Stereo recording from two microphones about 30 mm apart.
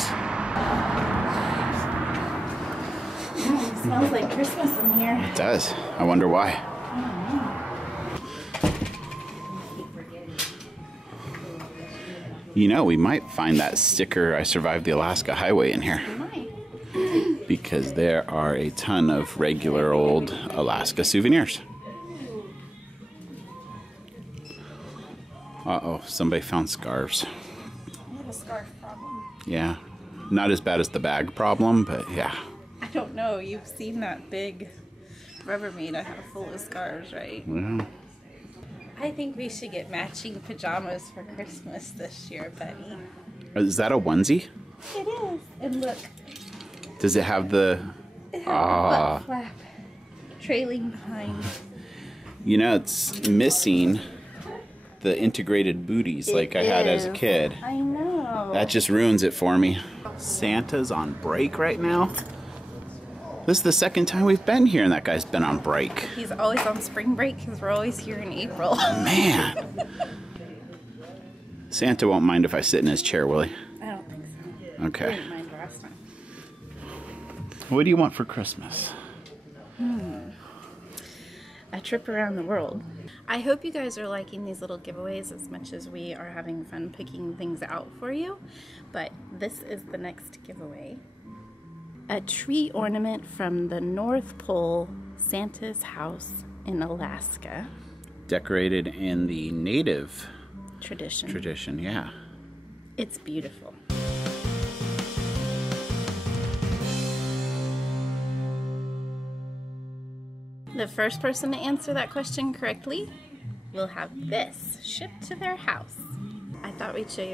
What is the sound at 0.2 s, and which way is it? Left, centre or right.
Vehicle, right.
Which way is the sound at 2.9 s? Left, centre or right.
Centre.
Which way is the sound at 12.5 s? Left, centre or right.
Centre.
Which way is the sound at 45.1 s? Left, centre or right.
Centre.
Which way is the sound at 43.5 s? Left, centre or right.
Centre.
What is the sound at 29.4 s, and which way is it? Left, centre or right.
Speech, centre.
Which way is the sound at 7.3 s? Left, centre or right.
Centre.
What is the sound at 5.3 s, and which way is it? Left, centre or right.
Speech, centre.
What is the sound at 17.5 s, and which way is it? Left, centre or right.
Speech, centre.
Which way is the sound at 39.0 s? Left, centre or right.
Centre.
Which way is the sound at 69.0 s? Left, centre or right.
Centre.